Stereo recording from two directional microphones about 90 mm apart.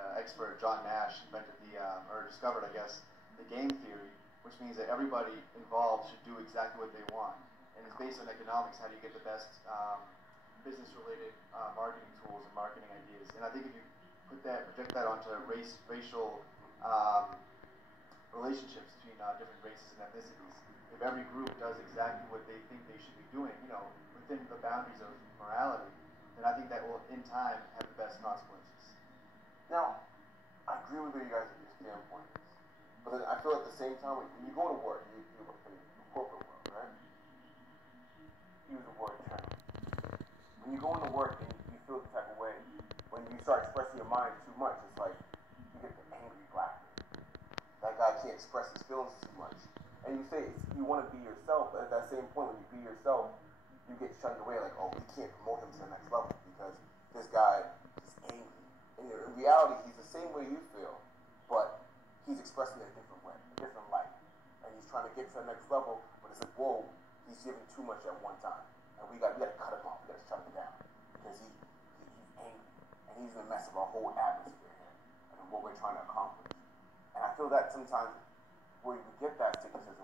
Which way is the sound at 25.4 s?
15° right (ahead or behind).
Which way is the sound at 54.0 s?
10° right (ahead or behind).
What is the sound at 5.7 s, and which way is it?
Speech, 30° right (ahead or behind).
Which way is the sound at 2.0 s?
5° right (ahead or behind).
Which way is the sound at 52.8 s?
25° right (ahead or behind).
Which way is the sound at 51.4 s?
50° right (ahead or behind).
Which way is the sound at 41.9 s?
25° right (ahead or behind).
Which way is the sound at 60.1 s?
5° left (ahead or behind).